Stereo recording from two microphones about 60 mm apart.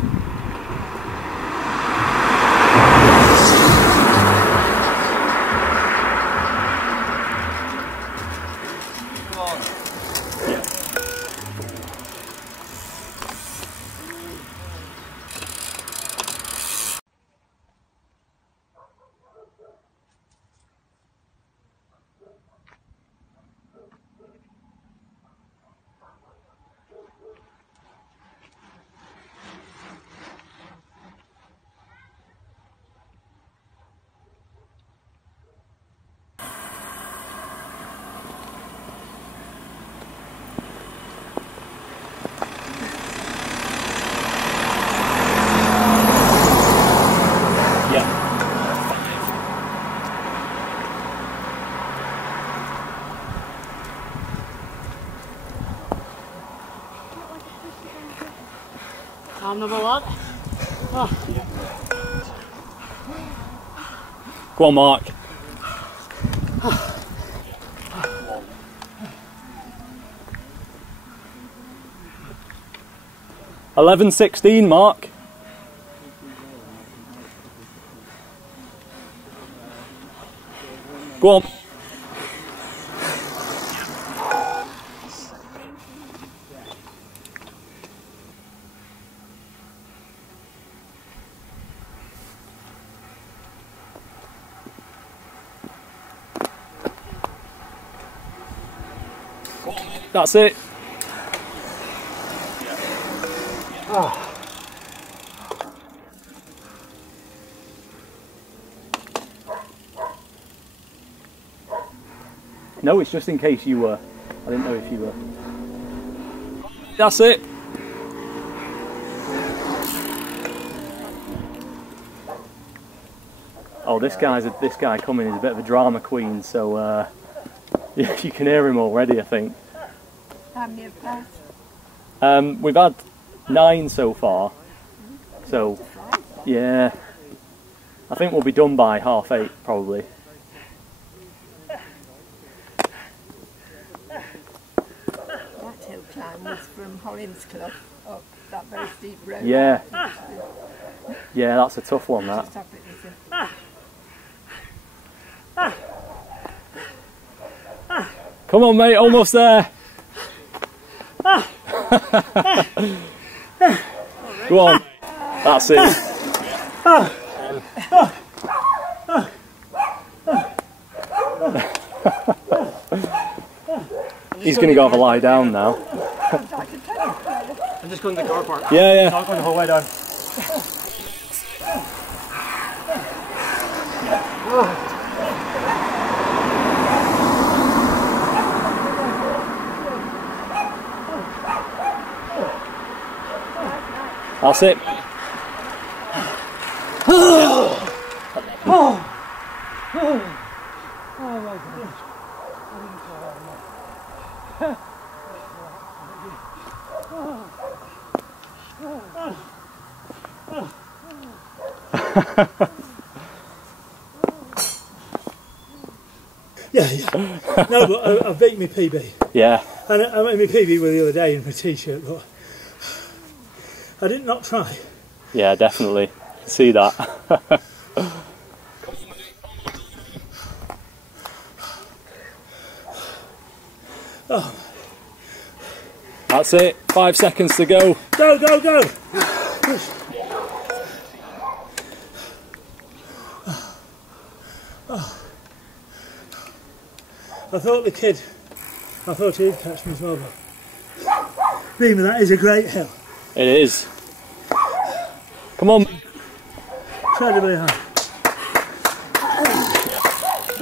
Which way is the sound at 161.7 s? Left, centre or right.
Right.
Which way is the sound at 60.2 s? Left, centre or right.
Left.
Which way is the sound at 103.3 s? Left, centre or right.
Left.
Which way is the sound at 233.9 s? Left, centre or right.
Left.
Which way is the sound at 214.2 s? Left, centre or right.
Right.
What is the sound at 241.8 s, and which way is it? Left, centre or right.
Tick-tock, centre.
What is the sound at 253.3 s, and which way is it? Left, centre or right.
Speech, right.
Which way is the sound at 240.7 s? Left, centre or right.
Right.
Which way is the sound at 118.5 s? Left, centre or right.
Left.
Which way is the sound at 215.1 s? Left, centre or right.
Right.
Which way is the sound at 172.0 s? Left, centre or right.
Right.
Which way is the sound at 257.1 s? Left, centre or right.
Left.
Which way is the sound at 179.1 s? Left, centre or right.
Left.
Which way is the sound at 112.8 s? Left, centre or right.
Right.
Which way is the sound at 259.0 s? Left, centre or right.
Left.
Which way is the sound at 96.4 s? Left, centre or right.
Right.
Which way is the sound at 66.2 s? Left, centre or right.
Left.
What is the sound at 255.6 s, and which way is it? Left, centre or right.
Speech, right.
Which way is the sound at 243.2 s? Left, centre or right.
Left.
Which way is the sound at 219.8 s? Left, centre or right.
Left.